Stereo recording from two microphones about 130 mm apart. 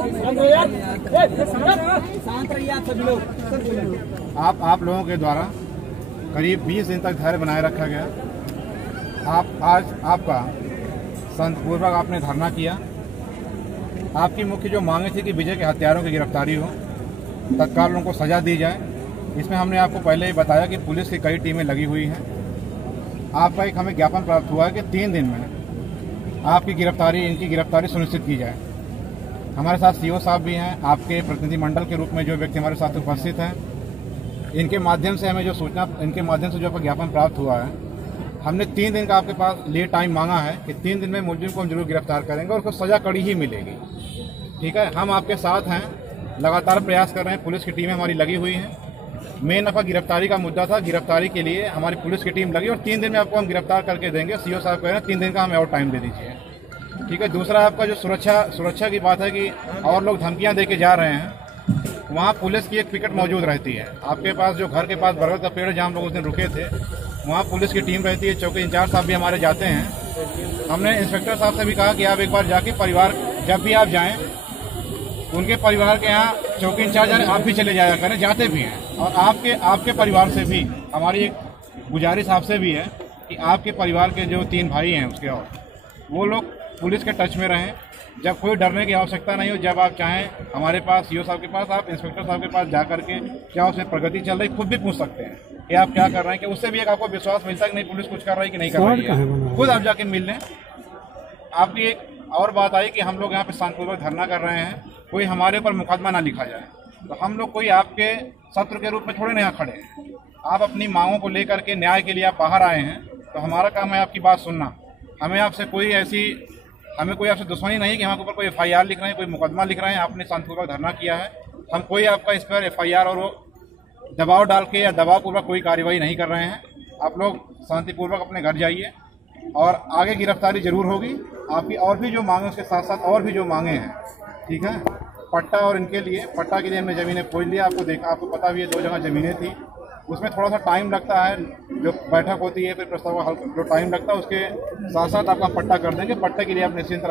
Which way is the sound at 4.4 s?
10° left (ahead or behind).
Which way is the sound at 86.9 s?
25° right (ahead or behind).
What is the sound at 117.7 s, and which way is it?
A man's voice, 25° right (ahead or behind).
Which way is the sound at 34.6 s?
5° left (ahead or behind).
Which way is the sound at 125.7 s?
40° right (ahead or behind).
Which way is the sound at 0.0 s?
65° right (ahead or behind).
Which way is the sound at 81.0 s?
35° right (ahead or behind).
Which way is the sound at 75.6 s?
30° right (ahead or behind).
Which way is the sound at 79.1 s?
30° right (ahead or behind).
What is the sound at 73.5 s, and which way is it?
A man's voice, 35° right (ahead or behind).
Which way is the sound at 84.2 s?
30° right (ahead or behind).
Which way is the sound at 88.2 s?
35° right (ahead or behind).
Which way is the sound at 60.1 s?
35° right (ahead or behind).